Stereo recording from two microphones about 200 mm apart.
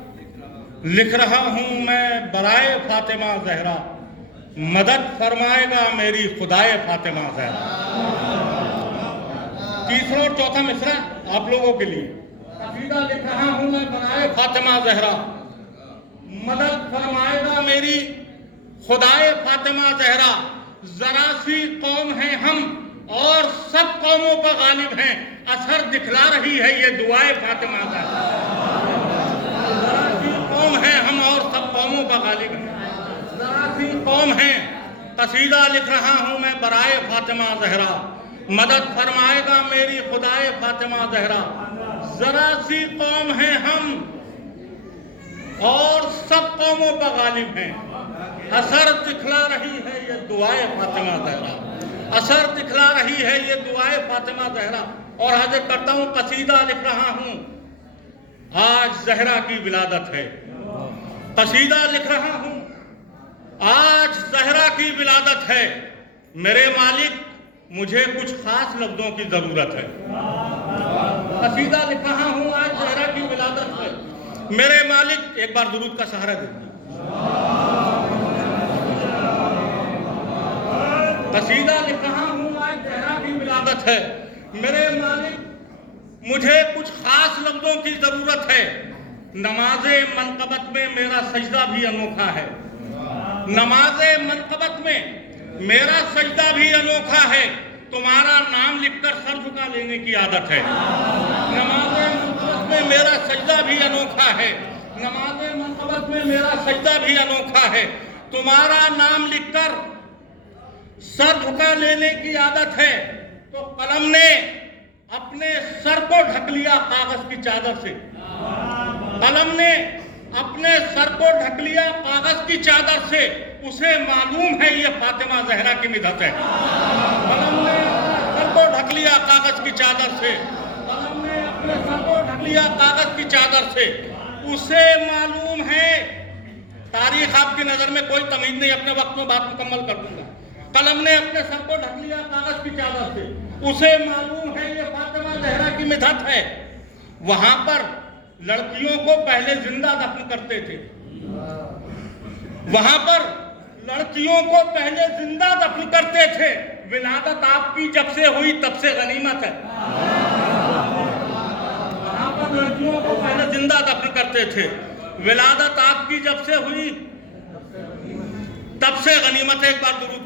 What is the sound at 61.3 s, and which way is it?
A man's voice, 45° left (ahead or behind).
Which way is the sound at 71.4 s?
45° left (ahead or behind).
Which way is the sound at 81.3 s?
45° left (ahead or behind).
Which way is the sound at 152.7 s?
45° left (ahead or behind).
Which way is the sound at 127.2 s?
45° left (ahead or behind).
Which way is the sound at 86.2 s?
45° left (ahead or behind).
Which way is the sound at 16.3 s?
45° left (ahead or behind).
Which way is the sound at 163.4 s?
45° left (ahead or behind).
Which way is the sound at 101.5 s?
45° left (ahead or behind).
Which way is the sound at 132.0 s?
45° left (ahead or behind).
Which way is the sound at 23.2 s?
45° left (ahead or behind).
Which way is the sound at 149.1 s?
45° left (ahead or behind).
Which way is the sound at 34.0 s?
45° left (ahead or behind).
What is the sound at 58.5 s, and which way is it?
A man's voice, 45° left (ahead or behind).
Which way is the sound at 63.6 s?
45° left (ahead or behind).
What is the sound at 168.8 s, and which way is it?
A man's voice, 45° left (ahead or behind).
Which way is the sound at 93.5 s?
45° left (ahead or behind).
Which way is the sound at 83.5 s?
45° left (ahead or behind).